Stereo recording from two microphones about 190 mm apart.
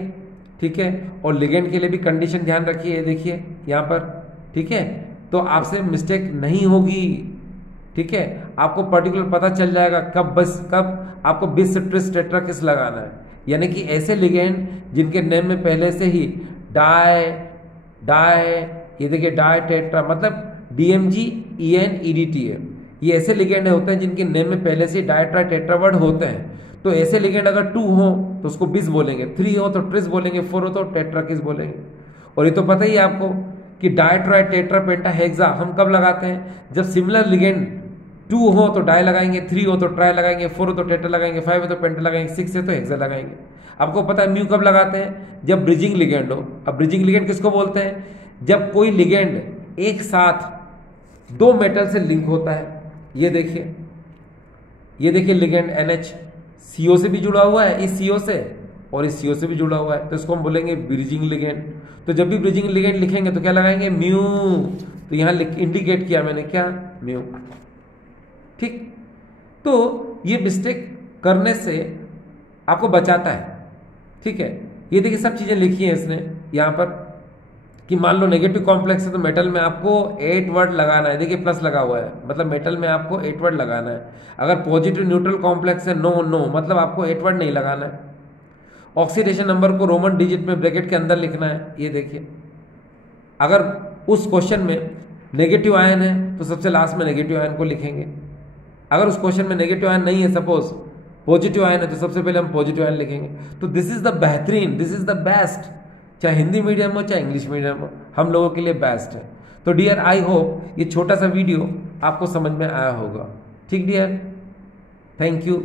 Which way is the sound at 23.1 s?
25° left (ahead or behind).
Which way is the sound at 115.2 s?
25° left (ahead or behind).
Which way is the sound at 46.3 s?
30° left (ahead or behind).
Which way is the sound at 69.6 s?
25° left (ahead or behind).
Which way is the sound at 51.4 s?
25° left (ahead or behind).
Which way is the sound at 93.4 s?
30° left (ahead or behind).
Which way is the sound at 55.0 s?
25° left (ahead or behind).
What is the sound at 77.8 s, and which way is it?
A man's voice, 25° left (ahead or behind).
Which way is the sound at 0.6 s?
30° left (ahead or behind).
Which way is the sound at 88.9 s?
25° left (ahead or behind).